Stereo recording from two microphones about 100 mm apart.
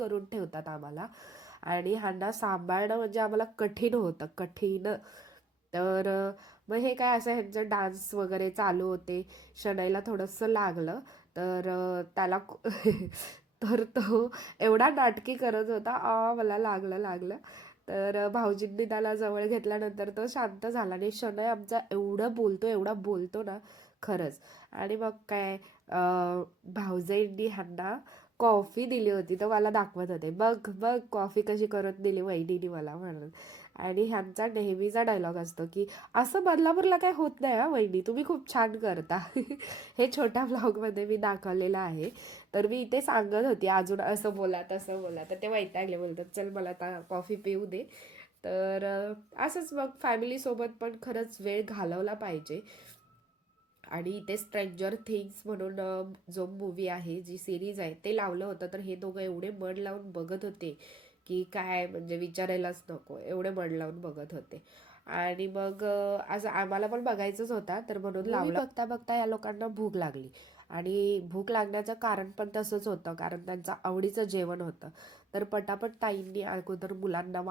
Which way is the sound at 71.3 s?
45° right (ahead or behind).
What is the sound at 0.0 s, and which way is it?
Speech, 30° right (ahead or behind).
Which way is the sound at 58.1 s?
55° right (ahead or behind).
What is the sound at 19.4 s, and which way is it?
A woman's voice, 40° right (ahead or behind).